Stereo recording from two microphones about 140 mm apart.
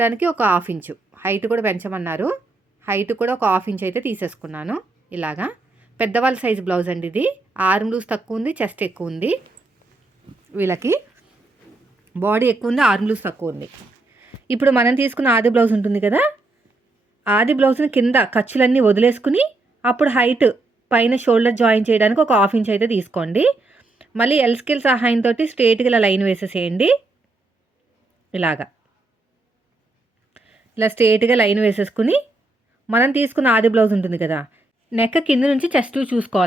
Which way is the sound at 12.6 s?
5° right (ahead or behind).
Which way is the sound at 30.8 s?
15° right (ahead or behind).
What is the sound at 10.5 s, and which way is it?
Speech, 15° right (ahead or behind).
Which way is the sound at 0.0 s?
10° right (ahead or behind).